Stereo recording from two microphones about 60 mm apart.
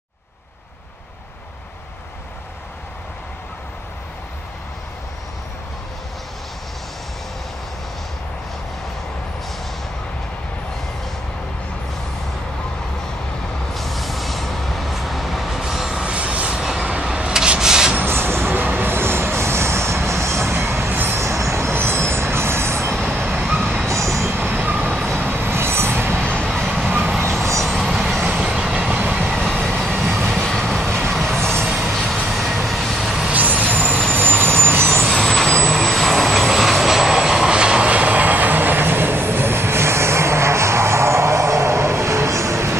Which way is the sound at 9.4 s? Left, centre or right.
Centre.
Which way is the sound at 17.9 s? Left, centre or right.
Right.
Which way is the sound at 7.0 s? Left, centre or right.
Centre.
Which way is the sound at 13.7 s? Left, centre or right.
Centre.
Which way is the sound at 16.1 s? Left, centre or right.
Centre.